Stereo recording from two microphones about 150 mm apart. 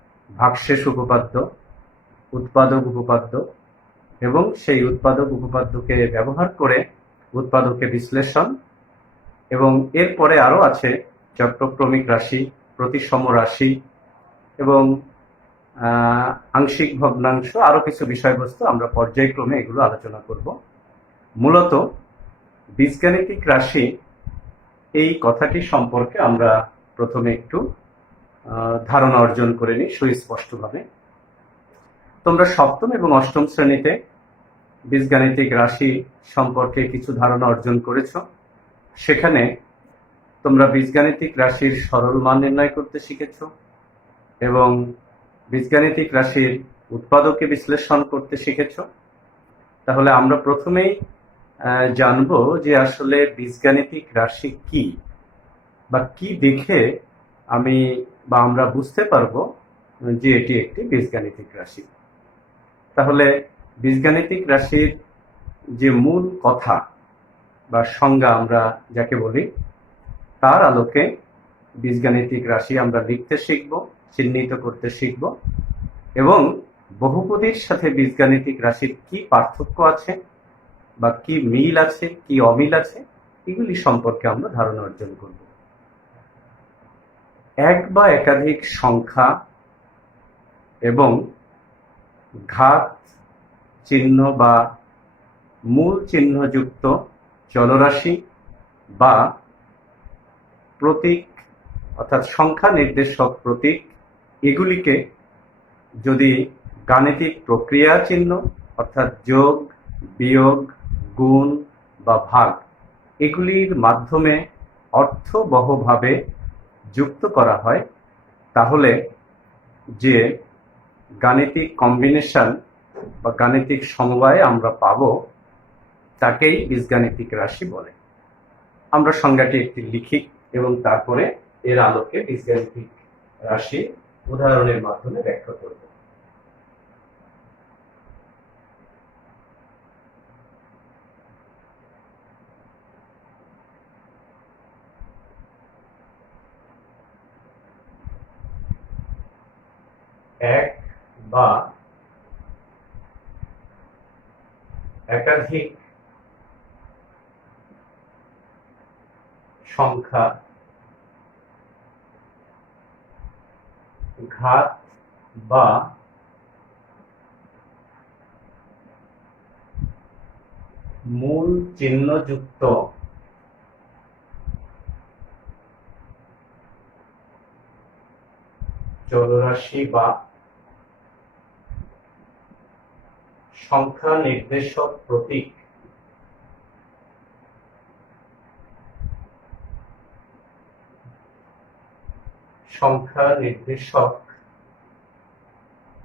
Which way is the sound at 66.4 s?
20° left (ahead or behind).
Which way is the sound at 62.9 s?
20° left (ahead or behind).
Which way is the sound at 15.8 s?
20° left (ahead or behind).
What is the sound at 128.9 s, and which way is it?
A man's voice, 20° left (ahead or behind).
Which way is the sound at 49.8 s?
20° left (ahead or behind).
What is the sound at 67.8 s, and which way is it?
Speech, 20° left (ahead or behind).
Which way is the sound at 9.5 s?
20° left (ahead or behind).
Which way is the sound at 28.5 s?
25° left (ahead or behind).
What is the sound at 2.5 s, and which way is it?
Speech, 20° left (ahead or behind).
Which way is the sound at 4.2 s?
20° left (ahead or behind).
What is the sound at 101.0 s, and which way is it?
Speech, 20° left (ahead or behind).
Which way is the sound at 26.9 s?
20° left (ahead or behind).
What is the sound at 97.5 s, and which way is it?
Speech, 20° left (ahead or behind).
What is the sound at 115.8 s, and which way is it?
Speech, 20° left (ahead or behind).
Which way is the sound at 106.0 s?
20° left (ahead or behind).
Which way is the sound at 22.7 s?
20° left (ahead or behind).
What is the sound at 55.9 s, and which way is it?
Speech, 25° left (ahead or behind).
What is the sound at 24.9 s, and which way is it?
Speech, 20° left (ahead or behind).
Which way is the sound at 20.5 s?
Centre (ahead or behind).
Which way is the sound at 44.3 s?
20° left (ahead or behind).